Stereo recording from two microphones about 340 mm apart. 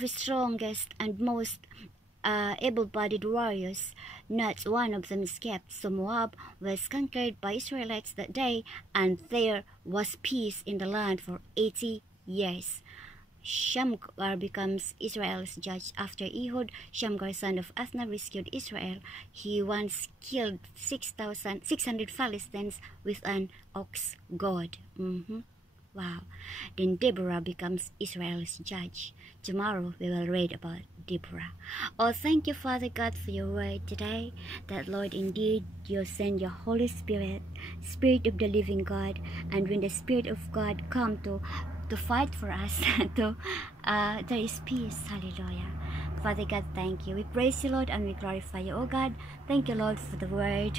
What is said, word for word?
the strongest and most uh, able-bodied warriors. Not one of them escaped. So Moab was conquered by Israelites that day, and there was peace in the land for eighty years. Shamgar becomes Israel's judge. After Ehud, Shamgar, son of Athna, rescued Israel. He once killed six hundred Philistines with an ox goad. Mm-hmm. Wow. Then Deborah becomes Israel's judge. Tomorrow we will read about Deborah. Oh, thank you, Father God, for your word today. That, Lord, indeed you send your Holy Spirit, Spirit of the living God. And when the Spirit of God come to to fight for us, to uh, there is peace. Hallelujah. Father God, thank you. We praise you, Lord, and we glorify you, oh God. Thank you, Lord, for the word.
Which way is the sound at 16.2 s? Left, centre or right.
Right.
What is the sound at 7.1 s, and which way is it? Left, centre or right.
A woman's voice, centre.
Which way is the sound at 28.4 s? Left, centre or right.
Right.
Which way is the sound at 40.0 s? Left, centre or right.
Right.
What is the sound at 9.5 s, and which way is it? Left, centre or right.
Speech, centre.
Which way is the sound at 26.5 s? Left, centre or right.
Right.